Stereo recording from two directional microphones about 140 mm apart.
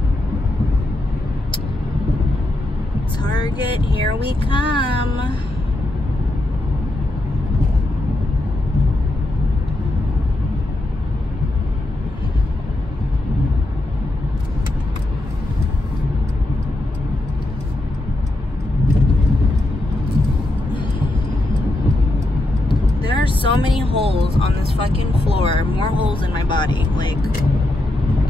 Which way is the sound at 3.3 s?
30° left (ahead or behind).